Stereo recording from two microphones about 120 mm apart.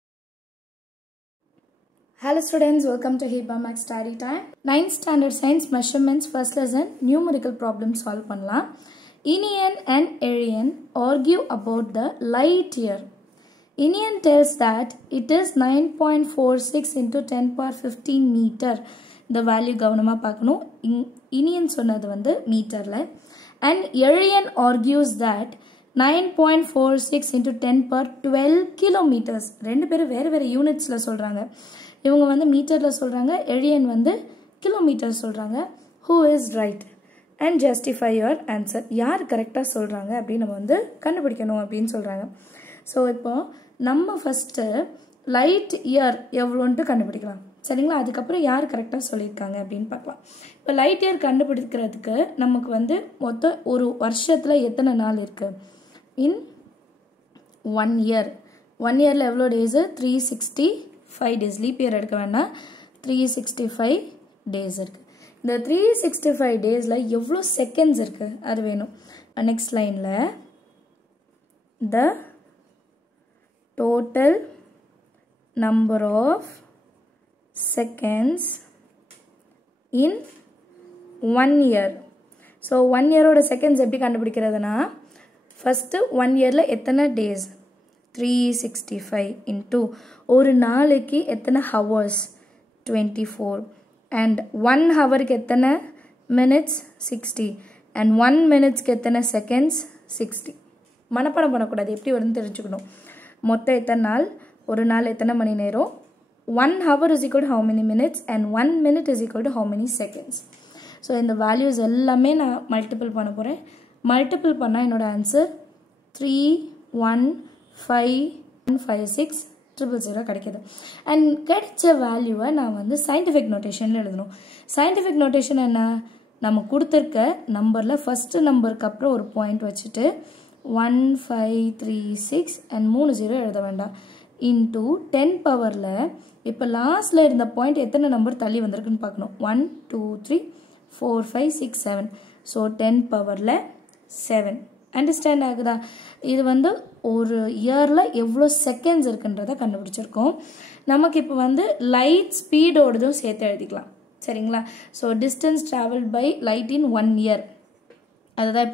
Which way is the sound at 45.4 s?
35° left (ahead or behind).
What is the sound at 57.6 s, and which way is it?
A woman's voice, 35° left (ahead or behind).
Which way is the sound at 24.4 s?
25° left (ahead or behind).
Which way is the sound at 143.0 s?
90° left.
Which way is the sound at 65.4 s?
20° left (ahead or behind).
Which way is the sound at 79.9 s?
20° left (ahead or behind).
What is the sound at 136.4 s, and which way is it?
A woman's voice, 45° left (ahead or behind).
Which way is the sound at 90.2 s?
15° left (ahead or behind).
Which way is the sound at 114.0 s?
55° left (ahead or behind).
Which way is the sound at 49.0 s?
50° left (ahead or behind).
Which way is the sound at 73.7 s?
15° left (ahead or behind).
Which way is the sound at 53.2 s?
40° left (ahead or behind).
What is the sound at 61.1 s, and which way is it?
A woman's voice, 65° left (ahead or behind).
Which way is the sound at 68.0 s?
45° left (ahead or behind).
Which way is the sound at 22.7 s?
35° left (ahead or behind).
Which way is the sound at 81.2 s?
15° left (ahead or behind).